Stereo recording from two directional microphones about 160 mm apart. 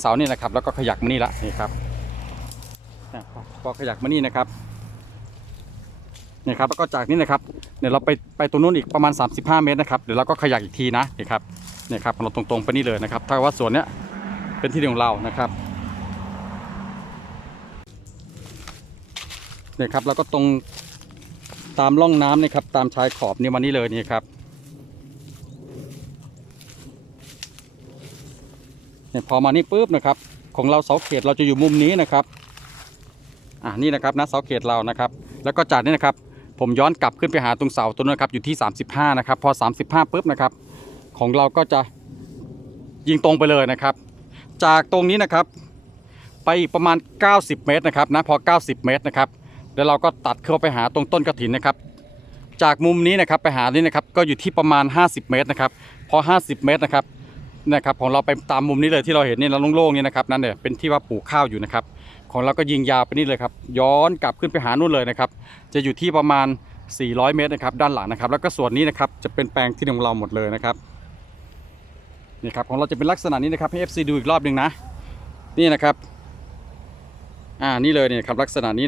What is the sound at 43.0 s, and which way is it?
Speech, 5° right (ahead or behind).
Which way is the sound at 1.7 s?
65° left (ahead or behind).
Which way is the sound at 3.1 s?
20° right (ahead or behind).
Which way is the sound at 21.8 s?
40° right (ahead or behind).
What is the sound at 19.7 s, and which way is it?
Speech, 20° right (ahead or behind).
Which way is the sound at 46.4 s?
5° right (ahead or behind).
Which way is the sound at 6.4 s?
15° right (ahead or behind).